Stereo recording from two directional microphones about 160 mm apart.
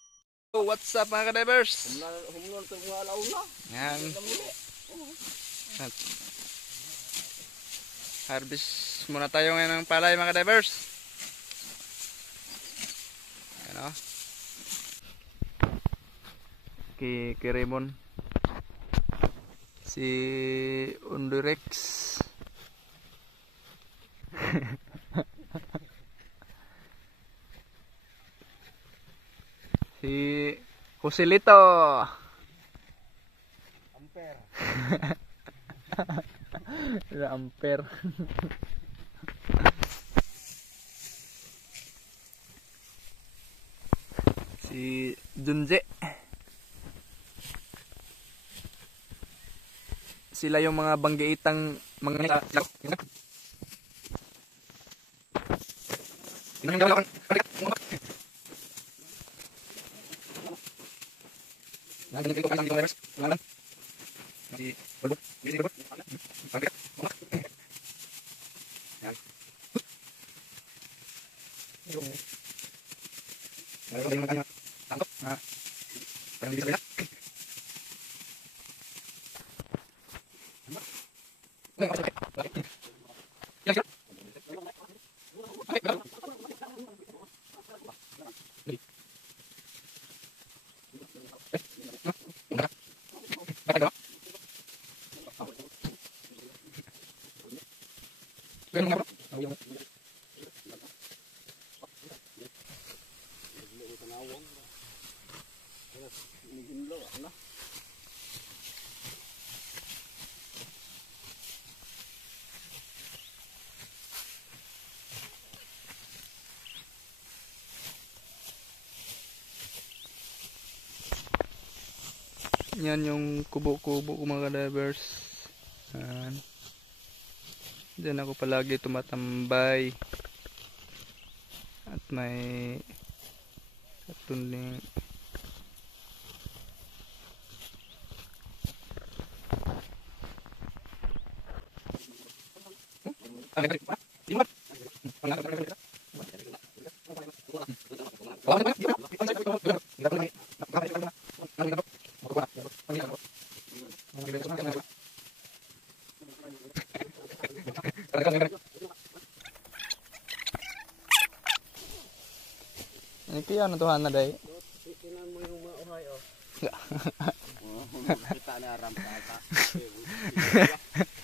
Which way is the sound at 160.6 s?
Centre (ahead or behind).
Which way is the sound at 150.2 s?
25° right (ahead or behind).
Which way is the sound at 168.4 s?
45° left (ahead or behind).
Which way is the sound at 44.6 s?
10° right (ahead or behind).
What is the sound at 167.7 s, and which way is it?
Wild animals, 45° left (ahead or behind).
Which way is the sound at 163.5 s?
20° left (ahead or behind).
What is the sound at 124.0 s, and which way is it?
Snake, centre (ahead or behind).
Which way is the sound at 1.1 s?
5° left (ahead or behind).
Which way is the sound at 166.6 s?
15° left (ahead or behind).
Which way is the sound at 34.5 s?
15° right (ahead or behind).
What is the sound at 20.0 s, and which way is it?
Speech, 20° right (ahead or behind).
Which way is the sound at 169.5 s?
10° right (ahead or behind).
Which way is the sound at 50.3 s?
20° right (ahead or behind).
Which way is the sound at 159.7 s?
10° left (ahead or behind).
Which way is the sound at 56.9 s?
20° right (ahead or behind).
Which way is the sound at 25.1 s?
30° right (ahead or behind).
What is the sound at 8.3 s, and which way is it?
Speech, 5° left (ahead or behind).